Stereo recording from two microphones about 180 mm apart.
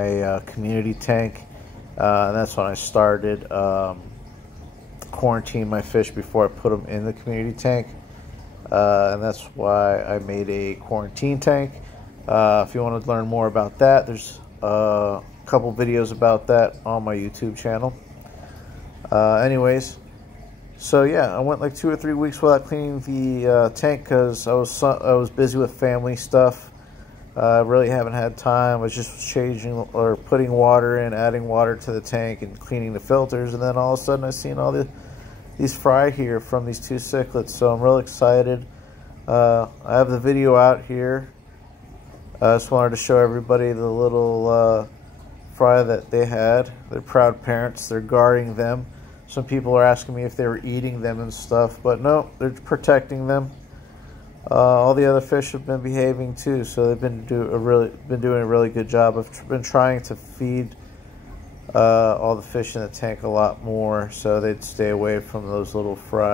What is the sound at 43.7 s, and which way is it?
Speech, 15° left (ahead or behind).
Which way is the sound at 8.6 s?
10° left (ahead or behind).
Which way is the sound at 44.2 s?
15° left (ahead or behind).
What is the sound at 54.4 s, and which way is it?
Speech, 15° left (ahead or behind).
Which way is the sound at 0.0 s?
10° left (ahead or behind).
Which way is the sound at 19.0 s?
15° left (ahead or behind).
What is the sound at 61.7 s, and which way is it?
Speech, 10° left (ahead or behind).